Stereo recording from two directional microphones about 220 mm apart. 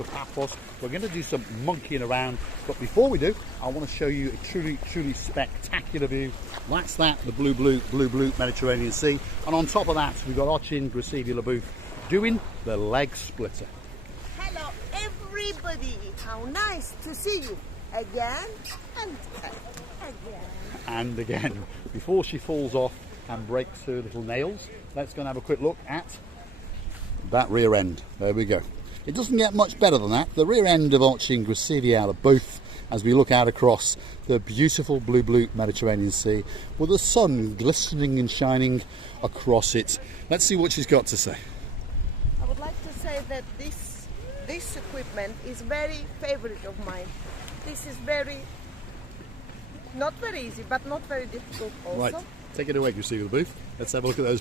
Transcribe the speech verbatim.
Paphos. We're going to do some monkeying around, but before we do, I want to show you a truly, truly spectacular view. That's that, the blue, blue, blue, blue Mediterranean Sea, and on top of that, we've got Ochin Gresivia-LaBouffe doing the leg splitter. Hello, everybody. How nice to see you again and again and again. Before she falls off and breaks her little nails, let's go and have a quick look at that rear end. There we go. It doesn't get much better than that. The rear end of Ochin Gresivia-LaBouffe, as we look out across the beautiful blue, blue Mediterranean Sea with the sun glistening and shining across it. Let's see what she's got to say. I would like to say that this, this equipment is very favorite of mine. This is very, not very easy, but not very difficult also. Right, take it away, Gresivia-LaBouffe. Let's have a look at those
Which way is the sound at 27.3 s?
15° right (ahead or behind).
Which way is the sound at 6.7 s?
40° right (ahead or behind).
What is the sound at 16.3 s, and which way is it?
Speech, 10° left (ahead or behind).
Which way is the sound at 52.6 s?
45° right (ahead or behind).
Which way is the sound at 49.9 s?
5° left (ahead or behind).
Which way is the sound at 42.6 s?
5° left (ahead or behind).